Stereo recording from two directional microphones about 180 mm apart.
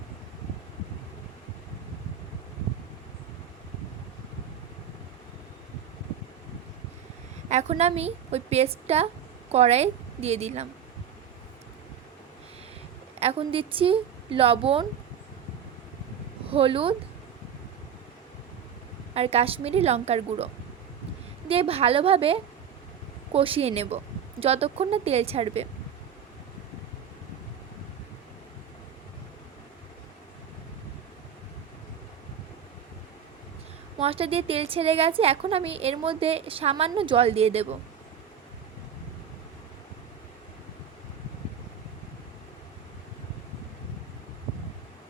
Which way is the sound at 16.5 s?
30° right (ahead or behind).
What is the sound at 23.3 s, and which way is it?
A woman's voice, 30° right (ahead or behind).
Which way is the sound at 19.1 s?
35° right (ahead or behind).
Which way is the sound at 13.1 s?
35° right (ahead or behind).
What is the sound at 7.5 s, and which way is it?
A woman's voice, 35° right (ahead or behind).